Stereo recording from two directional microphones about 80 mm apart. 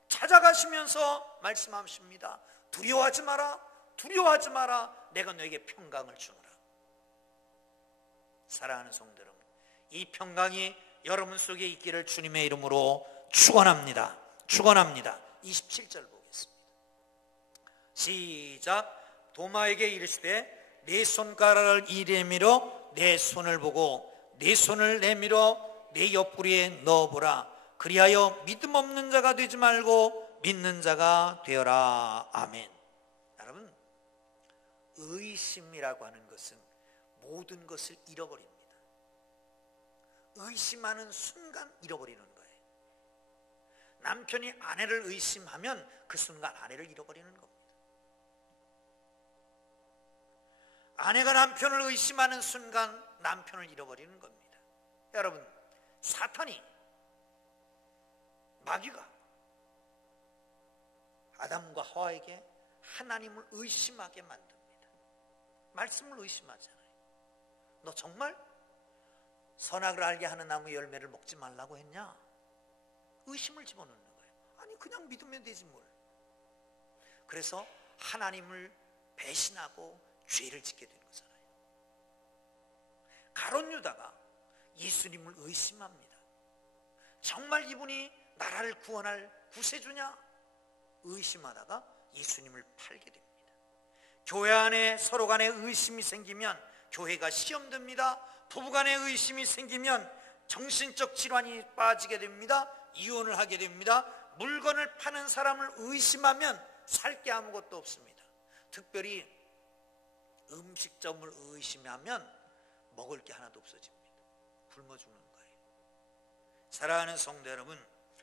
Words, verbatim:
찾아가시면서 말씀하십니다. 두려워하지 마라, 두려워하지 마라, 내가 너에게 평강을 주노라. 사랑하는 성도 여러분, 이 평강이 여러분 속에 있기를 주님의 이름으로 축원합니다. 축원합니다. 이십칠 절 보겠습니다. 시작. 도마에게 이르시되 네 손가락을 이리 내밀어 내 손을 보고 네 손을 내밀어 내 옆구리에 넣어보라. 그리하여 믿음 없는 자가 되지 말고 믿는 자가 되어라. 아멘. 여러분, 의심이라고 하는 것은 모든 것을 잃어버립니다. 의심하는 순간 잃어버리는 거예요. 남편이 아내를 의심하면 그 순간 아내를 잃어버리는 겁니다. 아내가 남편을 의심하는 순간 남편을 잃어버리는 겁니다. 여러분, 사탄이, 마귀가 아담과 하와에게 하나님을 의심하게 만듭니다. 말씀을 의심하잖아요. 너 정말 선악을 알게 하는 나무 열매를 먹지 말라고 했냐? 의심을 집어넣는 거예요. 아니, 그냥 믿으면 되지 뭘. 그래서 하나님을 배신하고 죄를 짓게 되는 거잖아요. 가룟 유다가 예수님을 의심합니다. 정말 이분이 나라를 구원할 구세주냐? 의심하다가 예수님을 팔게 됩니다. 교회 안에 서로 간에 의심이 생기면 교회가 시험됩니다. 부부 간에 의심이 생기면 정신적 질환이 빠지게 됩니다. 이혼을 하게 됩니다. 물건을 파는 사람을 의심하면 살 게 아무것도 없습니다. 특별히 음식점을 의심하면 먹을 게 하나도 없어집니다. 굶어 죽는 거예요. 사랑하는 성도 여러분,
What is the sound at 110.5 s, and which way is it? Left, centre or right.
A man's voice, left.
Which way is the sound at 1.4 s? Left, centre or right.
Centre.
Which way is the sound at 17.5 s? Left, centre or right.
Left.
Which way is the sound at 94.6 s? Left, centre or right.
Centre.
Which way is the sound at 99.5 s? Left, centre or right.
Left.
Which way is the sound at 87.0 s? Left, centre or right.
Centre.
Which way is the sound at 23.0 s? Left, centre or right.
Left.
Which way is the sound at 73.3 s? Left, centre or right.
Centre.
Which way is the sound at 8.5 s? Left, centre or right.
Centre.